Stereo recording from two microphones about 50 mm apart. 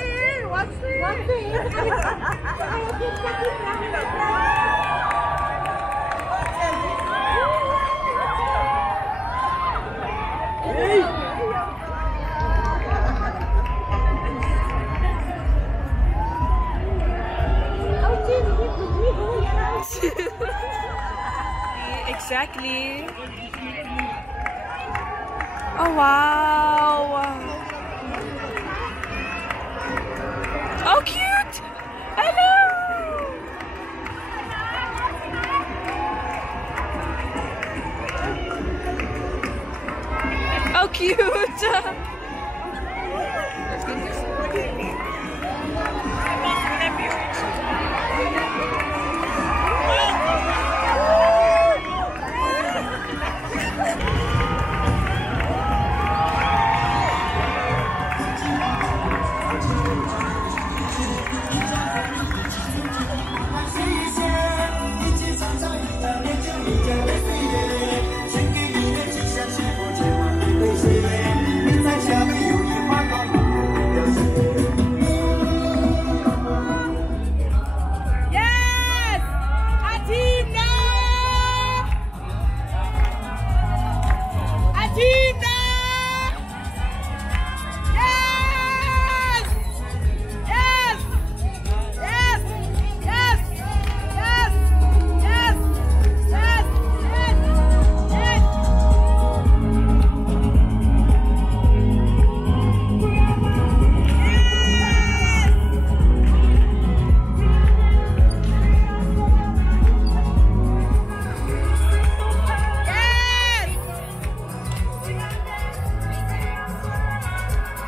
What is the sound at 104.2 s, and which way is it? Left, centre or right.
Music, centre.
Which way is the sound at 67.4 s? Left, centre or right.
Right.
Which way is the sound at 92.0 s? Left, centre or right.
Centre.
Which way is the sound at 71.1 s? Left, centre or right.
Centre.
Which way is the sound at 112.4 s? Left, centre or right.
Centre.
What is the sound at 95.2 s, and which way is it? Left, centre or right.
Music, centre.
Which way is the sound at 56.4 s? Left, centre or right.
Left.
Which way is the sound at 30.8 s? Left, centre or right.
Left.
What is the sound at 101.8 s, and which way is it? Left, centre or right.
Music, left.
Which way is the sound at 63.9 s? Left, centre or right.
Right.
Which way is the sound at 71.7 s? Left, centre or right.
Right.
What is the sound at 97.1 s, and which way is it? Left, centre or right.
Music, centre.